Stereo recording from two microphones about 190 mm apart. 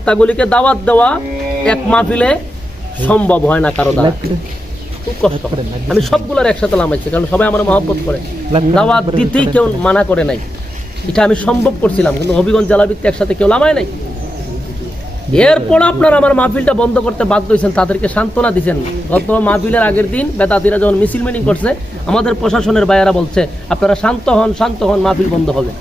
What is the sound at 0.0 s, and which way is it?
Speech, 5° left (ahead or behind).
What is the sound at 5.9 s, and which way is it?
Speech, centre (ahead or behind).